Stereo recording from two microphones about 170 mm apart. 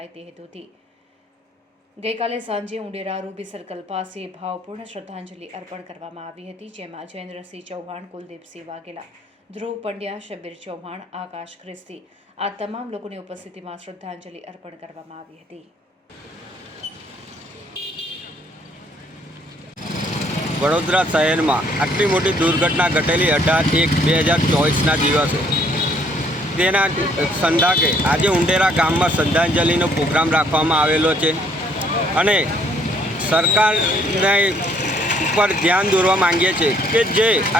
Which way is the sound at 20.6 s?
10° right (ahead or behind).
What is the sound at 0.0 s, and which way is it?
A woman's voice, 40° right (ahead or behind).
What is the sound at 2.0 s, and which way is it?
A woman's voice, 35° right (ahead or behind).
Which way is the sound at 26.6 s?
10° right (ahead or behind).